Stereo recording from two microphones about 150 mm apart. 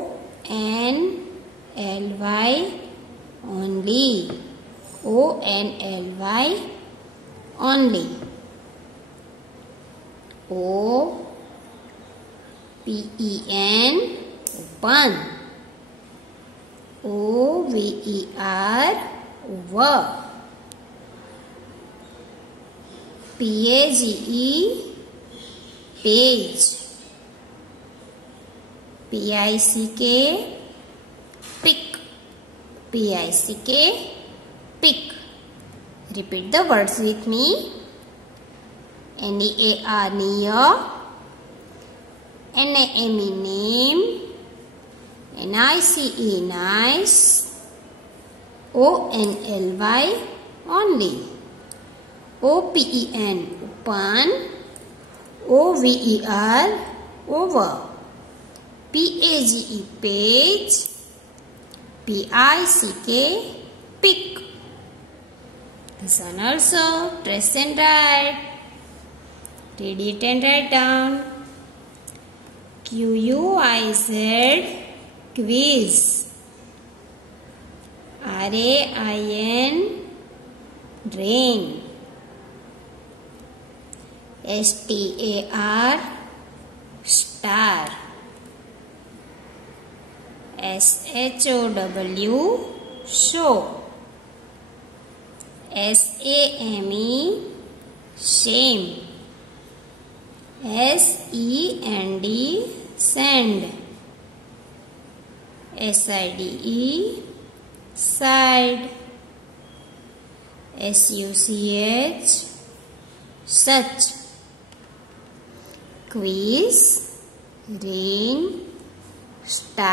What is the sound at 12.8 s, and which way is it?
Speech, 30° right (ahead or behind).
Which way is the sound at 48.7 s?
30° right (ahead or behind).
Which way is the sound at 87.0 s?
40° right (ahead or behind).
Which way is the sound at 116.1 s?
25° right (ahead or behind).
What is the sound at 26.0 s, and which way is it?
A woman's voice, 30° right (ahead or behind).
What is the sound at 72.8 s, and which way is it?
A woman's voice, 45° right (ahead or behind).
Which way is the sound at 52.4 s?
30° right (ahead or behind).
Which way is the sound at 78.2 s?
40° right (ahead or behind).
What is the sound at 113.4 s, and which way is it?
A woman's voice, 30° right (ahead or behind).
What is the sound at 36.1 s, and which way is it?
A woman's voice, 25° right (ahead or behind).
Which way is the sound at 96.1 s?
35° right (ahead or behind).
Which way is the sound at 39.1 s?
25° right (ahead or behind).